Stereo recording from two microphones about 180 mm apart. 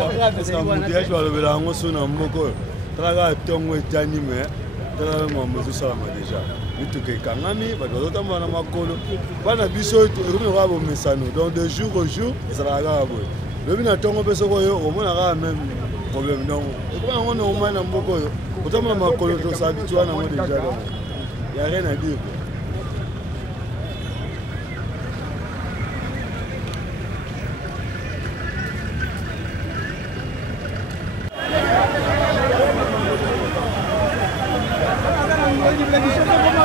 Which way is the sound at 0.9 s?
5° right (ahead or behind).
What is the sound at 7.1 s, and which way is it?
Speech, 30° right (ahead or behind).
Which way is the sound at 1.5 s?
25° right (ahead or behind).